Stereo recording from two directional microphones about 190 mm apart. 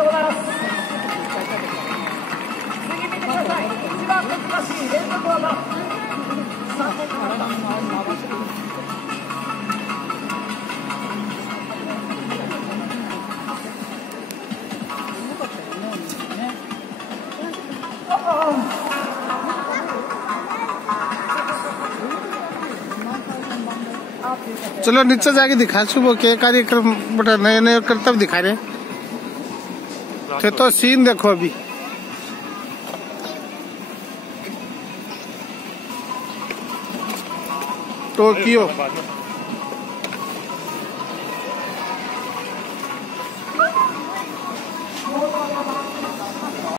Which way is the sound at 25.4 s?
15° left (ahead or behind).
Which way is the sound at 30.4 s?
10° left (ahead or behind).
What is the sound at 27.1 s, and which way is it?
Speech, centre (ahead or behind).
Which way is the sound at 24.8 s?
Centre (ahead or behind).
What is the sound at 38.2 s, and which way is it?
Speech, 5° right (ahead or behind).